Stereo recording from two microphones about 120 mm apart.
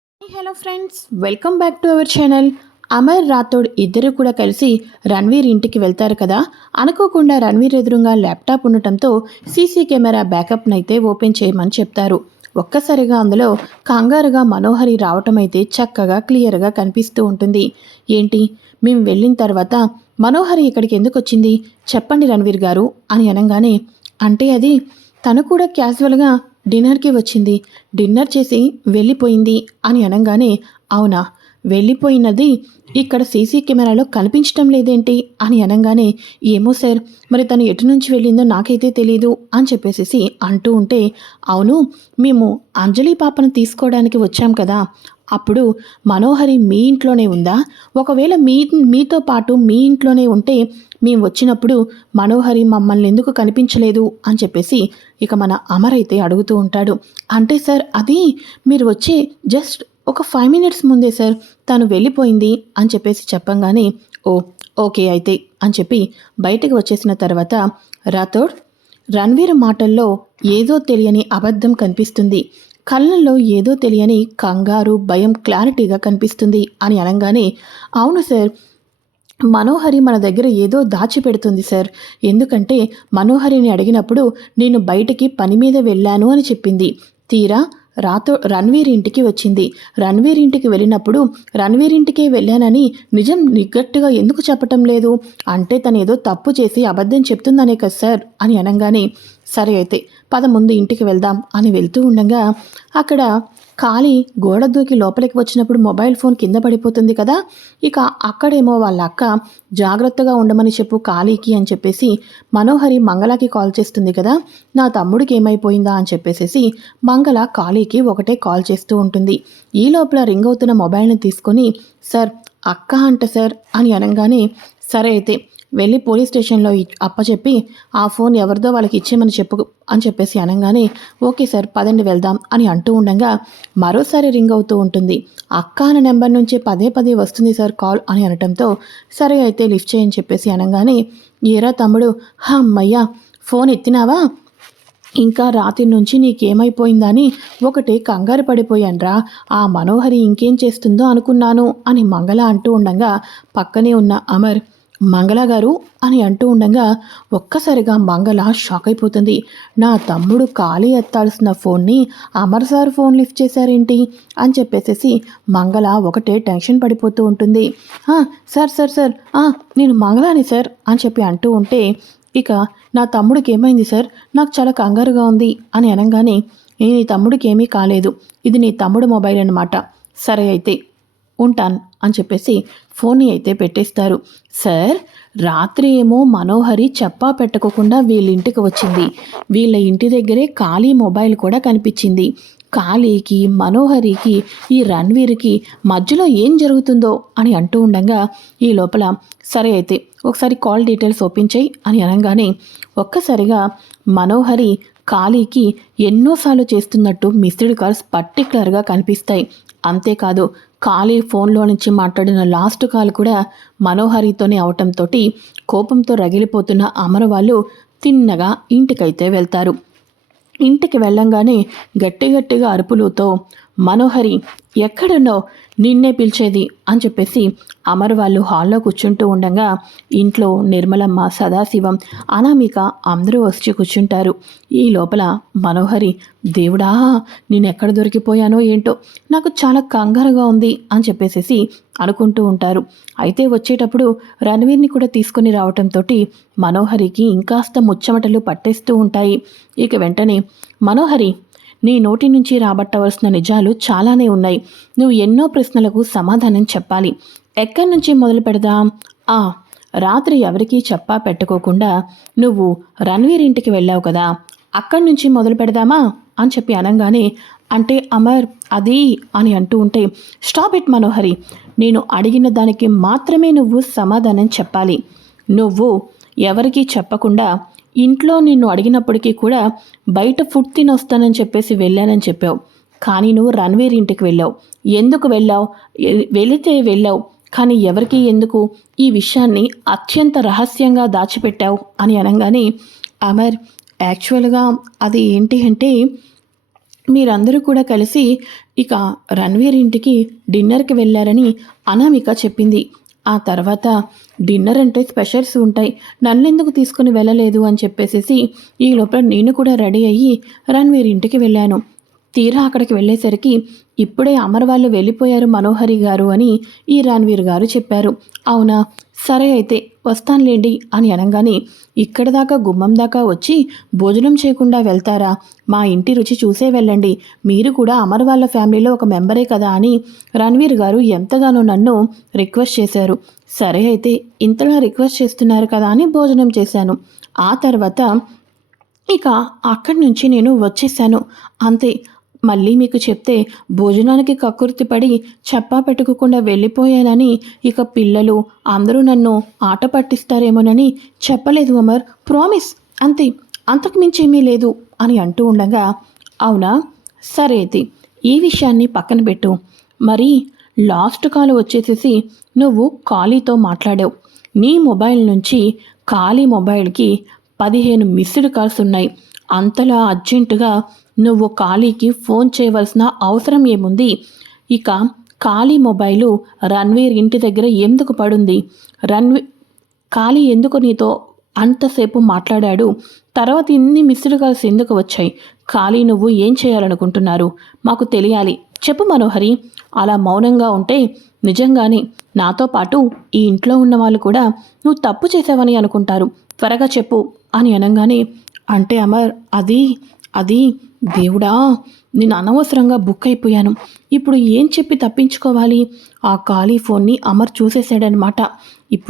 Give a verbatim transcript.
Hello friends, welcome back to our channel. Amar Rathod ఇద్దరు కూడా కలిసి రణ్వీర్ ఇంటికి వెళ్తారు కదా. అనుకోకుండా రణ్వీర్ ఎదురుగా ల్యాప్టాప్ ఉండటంతో సీసీ కెమెరా బ్యాకప్ను అయితే ఓపెన్ చేయమని చెప్తారు. ఒక్కసారిగా అందులో కంగారుగా మనోహరి రావటం అయితే చక్కగా క్లియర్గా కనిపిస్తూ ఉంటుంది. ఏంటి, మేము వెళ్ళిన తర్వాత మనోహరి ఇక్కడికి ఎందుకు వచ్చింది చెప్పండి రణ్వీర్ గారు అని అనగానే, అంటే అది తను కూడా క్యాజువల్గా డిన్నర్కి వచ్చింది, డిన్నర్ చేసి వెళ్ళిపోయింది అని అనగానే, అవునా, వెళ్ళిపోయినది ఇక్కడ సీసీ కెమెరాలో కనిపించడం లేదేంటి అని అనగానే, ఏమో సార్, మరి తను ఎటు నుంచి వెళ్ళిందో నాకైతే తెలీదు అని చెప్పేసి అంటూ ఉంటే, అవును, మేము అంజలి పాపను తీసుకోవడానికి వచ్చాం కదా, అప్పుడు మనోహరి మీ ఇంట్లోనే ఉందా? ఒకవేళ మీ మీతో పాటు మీ ఇంట్లోనే ఉంటే మేము వచ్చినప్పుడు మనోహరి మమ్మల్ని ఎందుకు కనిపించలేదు అని చెప్పేసి ఇక మన అమర్ అయితే అడుగుతూ ఉంటాడు. అంటే సార్, అది మీరు వచ్చే జస్ట్ ఒక ఫైవ్ మినిట్స్ ముందే సార్ తను వెళ్ళిపోయింది అని చెప్పేసి చెప్పంగానే, ఓ ఓకే అయితే అని చెప్పి బయటకు వచ్చేసిన తర్వాత రాథోడ్ రణ్వీర్ మాటల్లో ఏదో తెలియని అబద్ధం కనిపిస్తుంది, కళ్ళల్లో ఏదో తెలియని కంగారు భయం క్లారిటీగా కనిపిస్తుంది అని అనగానే, అవును సార్, మనోహరి మన దగ్గర ఏదో దాచిపెడుతుంది సార్. ఎందుకంటే మనోహరిని అడిగినప్పుడు నేను బయటికి పని మీద వెళ్ళాను అని చెప్పింది. తీరా రాతో రణ్వీర్ ఇంటికి వచ్చింది. రణ్వీర్ ఇంటికి వెళ్ళినప్పుడు రణ్వీర్ ఇంటికే వెళ్ళానని నిజం నిగ్గట్టుగా ఎందుకు చెప్పటం లేదు? అంటే తను ఏదో తప్పు చేసి అబద్ధం చెప్తుందనే కదా సార్ అని అనగానే, సరే అయితే పద ముందు ఇంటికి వెళ్దాం అని వెళ్తూ ఉండగా అక్కడ ఖాళీ గోడ దూకి లోపలికి వచ్చినప్పుడు మొబైల్ ఫోన్ కింద పడిపోతుంది కదా. ఇక అక్కడేమో వాళ్ళ అక్క జాగ్రత్తగా ఉండమని చెప్పు ఖాళీకి అని చెప్పేసి మనోహరి మంగళకి కాల్ చేస్తుంది కదా. నా తమ్ముడికి ఏమైపోయిందా అని చెప్పేసి మంగళ ఖాళీకి ఒకటే కాల్ చేస్తూ ఉంటుంది. ఈ లోపల రింగ్ అవుతున్న మొబైల్ని తీసుకొని, సార్ అక్క అంట సార్ అని అనగానే, సరే అయితే వెళ్ళి పోలీస్ స్టేషన్లో అప్పచెప్పి ఆ ఫోన్ ఎవరిదో వాళ్ళకి ఇచ్చేయమని చెప్పు అని చెప్పేసి అనగానే, ఓకే సార్ పదండి వెళ్దాం అని అంటూ ఉండగా మరోసారి రింగ్ అవుతూ ఉంటుంది. అక్క అనే నెంబర్ నుంచి పదే పదే వస్తుంది సార్ కాల్ అని అనటంతో, సరే అయితే లిఫ్ట్ చేయని చెప్పేసి అనగానే, ఏరా తమ్ముడు, అమ్మయ్యా ఫోన్ ఎత్తినావా? ఇంకా రాత్రి నుంచి నీకేమైపోయిందని ఒకటే కంగారు పడిపోయాన్రా, ఆ మనోహరి ఇంకేం చేస్తుందో అనుకున్నాను అని మంగళ అంటూ ఉండగా పక్కనే ఉన్న అమర్, మంగళ గారు అని అంటూ ఉండగా ఒక్కసారిగా మంగళ షాక్ అయిపోతుంది. నా తమ్ముడు ఖాళీ ఎత్తాల్సిన ఫోన్ని అమర్ సార్ ఫోన్ లిఫ్ట్ చేశారేంటి అని చెప్పేసి మంగళ ఒకటే టెన్షన్ పడిపోతూ ఉంటుంది. సార్ సార్ సార్ నేను మంగళని సార్ అని చెప్పి అంటూ ఉంటే, ఇక నా తమ్ముడికి ఏమైంది సార్, నాకు చాలా కంగారుగా ఉంది అని అనగానే, నీ తమ్ముడికి ఏమీ కాలేదు, ఇది నీ తమ్ముడు మొబైల్ అన్నమాట, సరే అయితే ఉంటాను అని చెప్పేసి ఫోన్ని అయితే పెట్టేస్తారు. సార్, రాత్రి ఏమో మనోహరి చెప్పా పెట్టకోకుండా వీళ్ళ ఇంటికి వచ్చింది. వీళ్ళ ఇంటి దగ్గరే ఖాళీ మొబైల్ కూడా కనిపించింది. ఖాళీకి మనోహరికి ఈ రణ్వీర్కి మధ్యలో ఏం జరుగుతుందో అని అంటూ ఉండగా ఈ లోపల, సరే అయితే ఒకసారి కాల్ డీటెయిల్స్ ఓపెన్ చేయి అని అనగానే ఒక్కసారిగా మనోహరి ఖాళీకి ఎన్నోసార్లు చేస్తున్నట్టు మిస్డ్ కాల్స్ పర్టికులర్గా కనిపిస్తాయి. అంతేకాదు ఖాళీ ఫోన్లో నుంచి మాట్లాడిన లాస్ట్ కాల్ కూడా మనోహరితోనే అవటంతో కోపంతో రగిలిపోతున్న అమర్ వాళ్ళు తిన్నగా ఇంటికైతే వెళ్తారు. ఇంటికి వెళ్ళంగానే గట్టి గట్టిగా అరుపులతో మనోహరి ఎక్కడున్నావు, నిన్నే పిలిచేది అని చెప్పేసి అమర్ వాళ్ళు హాల్లో కూర్చుంటూ ఉండగా ఇంట్లో నిర్మలమ్మ, సదాశివం, అనామిక అందరూ వచ్చి కూర్చుంటారు. ఈ లోపల మనోహరి దేవుడా నేను ఎక్కడ దొరికిపోయానో ఏంటో నాకు చాలా కంగారుగా ఉంది అని చెప్పేసి అనుకుంటూ ఉంటారు. అయితే వచ్చేటప్పుడు రణవీర్ని కూడా తీసుకుని రావటంతో మనోహరికి ఇంకాస్త ముచ్చమటలు పట్టేస్తూ ఉంటాయి. ఇక వెంటనే మనోహరి నీ నోటి నుంచి రాబట్టవలసిన నిజాలు చాలానే ఉన్నాయి. నువ్వు ఎన్నో ప్రశ్నలకు సమాధానం చెప్పాలి. ఎక్కడి నుంచి మొదలు పెడదాం? ఆ రాత్రి ఎవరికీ చెప్పా పెట్టుకోకుండా నువ్వు రణవీర్ ఇంటికి వెళ్ళావు కదా, అక్కడి నుంచి మొదలు పెడదామా అని చెప్పి అనగానే అంటే అమర్ అది అని అంటూ ఉంటే స్టాప్ ఇట్ మనోహరి, నేను అడిగిన దానికి మాత్రమే నువ్వు సమాధానం చెప్పాలి. నువ్వు ఎవరికీ చెప్పకుండా ఇంట్లో నిన్ను అడిగినప్పటికీ కూడా బయట ఫుడ్ తినొస్తానని చెప్పేసి వెళ్ళానని చెప్పావు. కానీ నువ్వు రణవీర్ ఇంటికి వెళ్ళావు. ఎందుకు వెళ్ళావు? వెళితే వెళ్ళావు, కానీ ఎవరికి ఎందుకు ఈ విషయాన్ని అత్యంత రహస్యంగా దాచిపెట్టావు అని అనగానే అమర్ యాక్చువల్గా అది ఏంటి అంటే మీరందరూ కూడా కలిసి ఇక రణవీర్ ఇంటికి డిన్నర్కి వెళ్ళారని అనామిక చెప్పింది. ఆ తర్వాత డిన్నర్ అంటే స్పెషల్స్ ఉంటాయి, నన్నెందుకు తీసుకుని వెళ్ళలేదు అని చెప్పేసి ఈ లోపల నేను కూడా రెడీ అయ్యి రణవీర్ ఇంటికి వెళ్ళాను. తీరా అక్కడికి వెళ్ళేసరికి ఇప్పుడే అమర్ వాళ్ళు వెళ్ళిపోయారు మనోహరి గారు అని ఈ రణవీర్ గారు చెప్పారు. అవునా, సరే అయితే వస్తానులేండి అని అనగానే ఇక్కడ దాకా గుమ్మం దాకా వచ్చి భోజనం చేయకుండా వెళ్తారా? మా ఇంటి రుచి చూసే వెళ్ళండి, మీరు కూడా అమర్ వాళ్ళ ఫ్యామిలీలో ఒక మెంబరే కదా అని రణవీర్ గారు ఎంతగానో నన్ను రిక్వెస్ట్ చేశారు. సరే అయితే ఇంతలా రిక్వెస్ట్ చేస్తున్నారు కదా అని భోజనం చేశాను. ఆ తర్వాత ఇక అక్కడి నుంచి నేను వచ్చేసాను అంతే. మళ్ళీ మీకు చెప్తే భోజనానికి కక్కుర్తిపడి చెప్పా పెట్టుకోకుండా వెళ్ళిపోయానని ఇక పిల్లలు అందరూ నన్ను ఆట పట్టిస్తారేమోనని చెప్పలేదు అమర్, ప్రామిస్, అంతే, అంతకు మించేమీ లేదు అని అంటూ ఉండగా అవునా, సరే అయితే ఈ విషయాన్ని పక్కన పెట్టు. మరి లాస్ట్ కాల్ వచ్చేసేసి నువ్వు కాళీతో మాట్లాడావు. నీ మొబైల్ నుంచి కాళీ మొబైల్కి పదిహేను మిస్డ్ కాల్స్ ఉన్నాయి. అంతలా అర్జెంటుగా నువ్వు కాళీకి ఫోన్ చేయవలసిన అవసరం ఏముంది? ఇక కాళీ మొబైలు రణవీర్ ఇంటి దగ్గర ఎందుకు పడుంది? రణవీర్ కాళీ ఎందుకు నీతో అంతసేపు మాట్లాడాడు? తర్వాత ఇన్ని మిస్డ్ కాల్స్ ఎందుకు వచ్చాయి? కాళీ నువ్వు ఏం చేయాలనుకుంటున్నారు? మాకు తెలియాలి, చెప్పు మనోహరి. అలా మౌనంగా ఉంటే నిజంగానే నాతో పాటు ఈ ఇంట్లో ఉన్న వాళ్ళు కూడా నువ్వు తప్పు చేసావని అనుకుంటారు. త్వరగా చెప్పు అని అనగానే అంటే అమర్ అది అది దేవుడా నేను అనవసరంగా బుక్ అయిపోయాను. ఇప్పుడు ఏం చెప్పి తప్పించుకోవాలి? ఆ ఖాళీ ఫోన్ని అమర్ చూసేసాడనమాట. ఇప్పుడు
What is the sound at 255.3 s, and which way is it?
Speech, 35° right (ahead or behind).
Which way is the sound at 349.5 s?
60° right (ahead or behind).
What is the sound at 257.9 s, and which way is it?
Speech, 40° right (ahead or behind).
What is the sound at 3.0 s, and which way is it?
A woman's voice, 35° right (ahead or behind).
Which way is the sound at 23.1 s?
50° right (ahead or behind).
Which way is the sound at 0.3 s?
45° right (ahead or behind).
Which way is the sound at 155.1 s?
60° right (ahead or behind).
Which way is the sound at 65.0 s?
50° right (ahead or behind).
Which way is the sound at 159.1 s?
40° right (ahead or behind).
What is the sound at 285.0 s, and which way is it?
Speech, 30° right (ahead or behind).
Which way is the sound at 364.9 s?
50° right (ahead or behind).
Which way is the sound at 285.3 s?
50° right (ahead or behind).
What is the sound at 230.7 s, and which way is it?
Speech, 50° right (ahead or behind).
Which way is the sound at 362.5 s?
40° right (ahead or behind).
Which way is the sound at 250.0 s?
45° right (ahead or behind).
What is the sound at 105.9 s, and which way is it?
Speech, 40° right (ahead or behind).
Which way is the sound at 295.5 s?
65° right (ahead or behind).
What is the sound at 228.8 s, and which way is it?
Speech, 30° right (ahead or behind).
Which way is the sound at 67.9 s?
40° right (ahead or behind).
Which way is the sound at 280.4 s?
35° right (ahead or behind).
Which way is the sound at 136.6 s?
45° right (ahead or behind).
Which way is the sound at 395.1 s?
50° right (ahead or behind).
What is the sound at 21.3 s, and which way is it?
A woman's voice, 50° right (ahead or behind).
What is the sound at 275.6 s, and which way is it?
A woman's voice, 45° right (ahead or behind).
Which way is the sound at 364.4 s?
45° right (ahead or behind).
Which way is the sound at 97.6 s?
45° right (ahead or behind).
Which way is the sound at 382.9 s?
30° right (ahead or behind).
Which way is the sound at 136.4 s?
30° right (ahead or behind).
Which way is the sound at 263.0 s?
55° right (ahead or behind).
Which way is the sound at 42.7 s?
60° right (ahead or behind).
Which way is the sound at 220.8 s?
40° right (ahead or behind).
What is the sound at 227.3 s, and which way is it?
Speech, 45° right (ahead or behind).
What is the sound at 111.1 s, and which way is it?
Speech, 40° right (ahead or behind).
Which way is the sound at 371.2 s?
45° right (ahead or behind).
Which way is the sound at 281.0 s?
50° right (ahead or behind).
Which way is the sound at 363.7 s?
55° right (ahead or behind).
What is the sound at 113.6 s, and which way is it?
A woman's voice, 35° right (ahead or behind).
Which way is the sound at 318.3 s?
50° right (ahead or behind).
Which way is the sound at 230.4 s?
30° right (ahead or behind).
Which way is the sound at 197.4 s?
50° right (ahead or behind).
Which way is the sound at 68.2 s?
40° right (ahead or behind).